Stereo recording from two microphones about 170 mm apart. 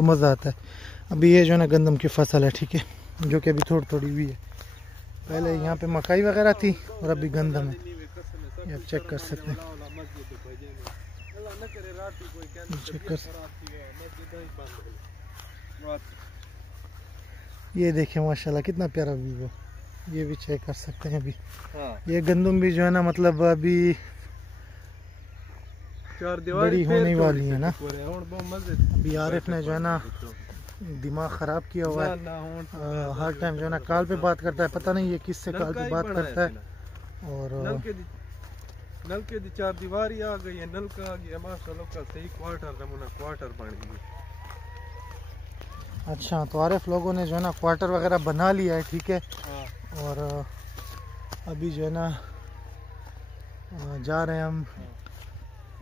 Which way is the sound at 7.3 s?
10° right (ahead or behind).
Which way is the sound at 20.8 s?
10° right (ahead or behind).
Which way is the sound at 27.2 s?
10° right (ahead or behind).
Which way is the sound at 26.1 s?
5° left (ahead or behind).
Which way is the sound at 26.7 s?
30° right (ahead or behind).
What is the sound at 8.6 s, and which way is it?
Speech, 30° right (ahead or behind).